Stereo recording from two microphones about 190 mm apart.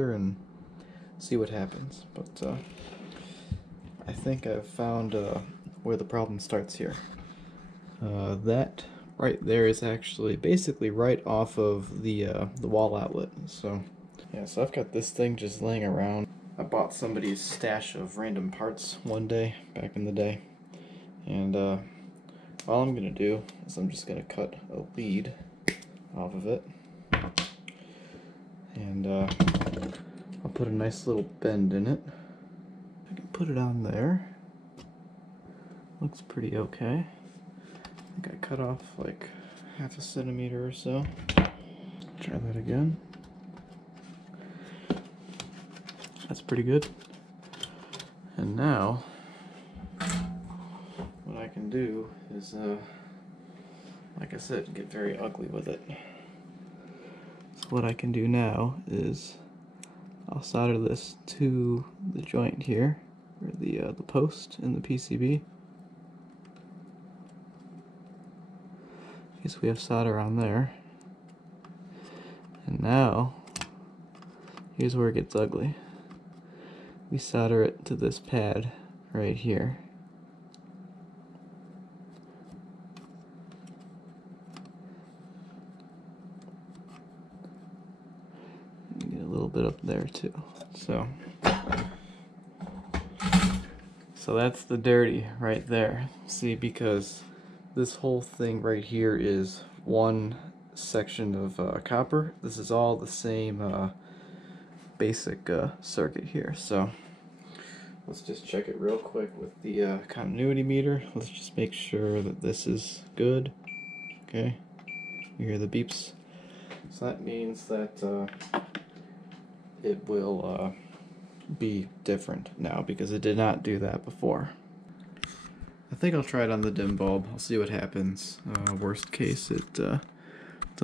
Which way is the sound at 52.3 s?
30° right (ahead or behind).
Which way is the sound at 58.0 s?
40° right (ahead or behind).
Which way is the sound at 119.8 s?
25° right (ahead or behind).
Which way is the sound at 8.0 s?
Centre (ahead or behind).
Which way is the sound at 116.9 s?
25° right (ahead or behind).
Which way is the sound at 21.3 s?
Centre (ahead or behind).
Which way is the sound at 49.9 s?
Centre (ahead or behind).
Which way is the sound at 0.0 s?
Centre (ahead or behind).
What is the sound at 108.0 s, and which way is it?
Speech, 30° right (ahead or behind).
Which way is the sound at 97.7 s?
25° right (ahead or behind).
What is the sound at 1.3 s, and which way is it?
Speech, centre (ahead or behind).